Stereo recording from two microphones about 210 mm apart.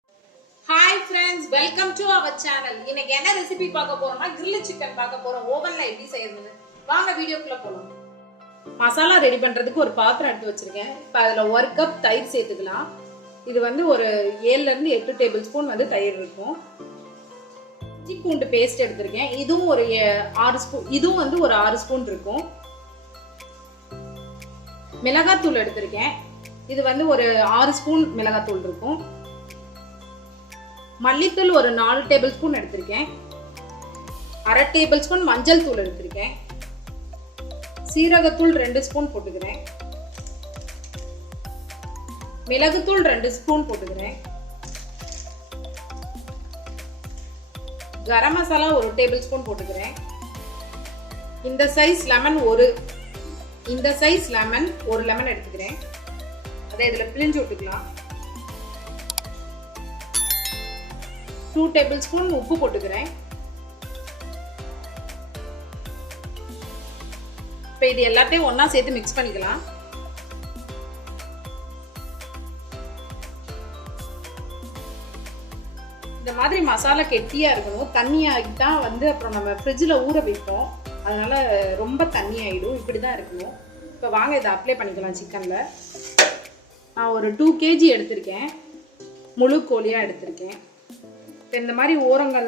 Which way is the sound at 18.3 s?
25° left (ahead or behind).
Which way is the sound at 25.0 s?
25° left (ahead or behind).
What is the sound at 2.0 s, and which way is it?
A woman's voice, 35° left (ahead or behind).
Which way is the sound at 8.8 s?
30° left (ahead or behind).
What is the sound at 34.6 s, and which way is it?
Speech, 25° left (ahead or behind).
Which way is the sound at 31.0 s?
20° left (ahead or behind).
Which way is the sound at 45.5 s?
Centre (ahead or behind).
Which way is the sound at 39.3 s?
Centre (ahead or behind).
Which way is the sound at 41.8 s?
Centre (ahead or behind).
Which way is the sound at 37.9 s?
25° left (ahead or behind).